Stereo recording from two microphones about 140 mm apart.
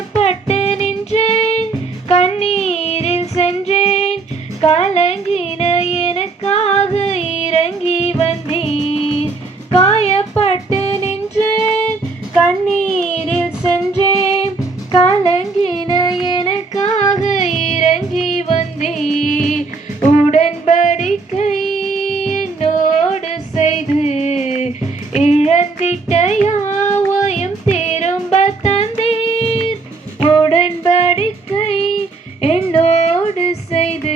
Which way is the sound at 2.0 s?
50° left (ahead or behind).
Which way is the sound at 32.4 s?
45° left (ahead or behind).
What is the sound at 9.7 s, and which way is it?
Music, 50° left (ahead or behind).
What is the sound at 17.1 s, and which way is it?
Music, 55° left (ahead or behind).